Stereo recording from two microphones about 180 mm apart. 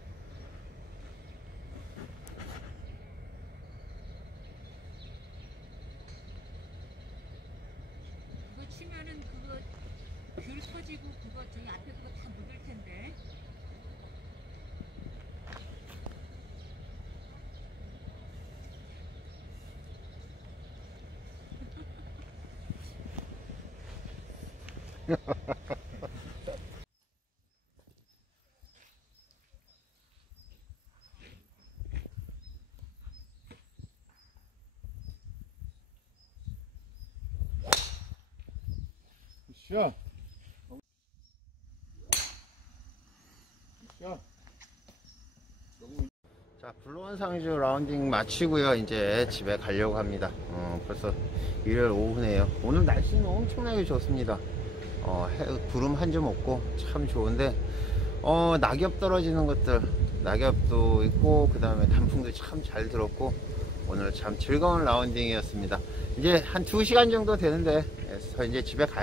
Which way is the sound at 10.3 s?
70° right (ahead or behind).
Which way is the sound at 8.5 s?
70° right (ahead or behind).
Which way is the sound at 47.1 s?
5° left (ahead or behind).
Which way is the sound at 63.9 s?
5° right (ahead or behind).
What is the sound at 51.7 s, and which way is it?
Speech, 5° right (ahead or behind).